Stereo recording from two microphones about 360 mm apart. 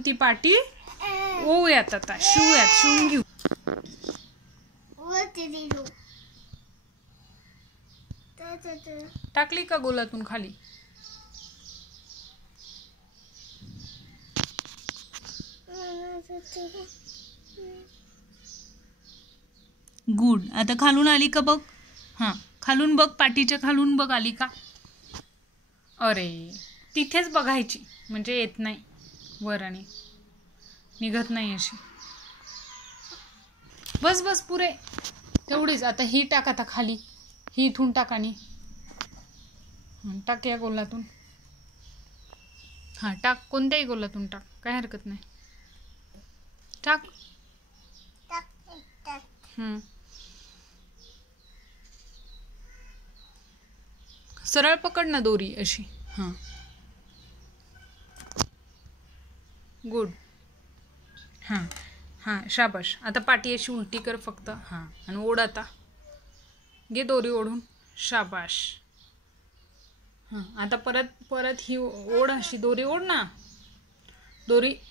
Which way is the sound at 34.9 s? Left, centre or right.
Right.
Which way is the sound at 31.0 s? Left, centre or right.
Centre.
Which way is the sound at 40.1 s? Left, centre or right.
Centre.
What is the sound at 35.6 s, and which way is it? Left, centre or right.
A woman's voice, centre.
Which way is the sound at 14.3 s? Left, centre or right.
Right.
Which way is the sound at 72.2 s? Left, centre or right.
Centre.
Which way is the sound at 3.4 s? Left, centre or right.
Right.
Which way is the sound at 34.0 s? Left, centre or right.
Centre.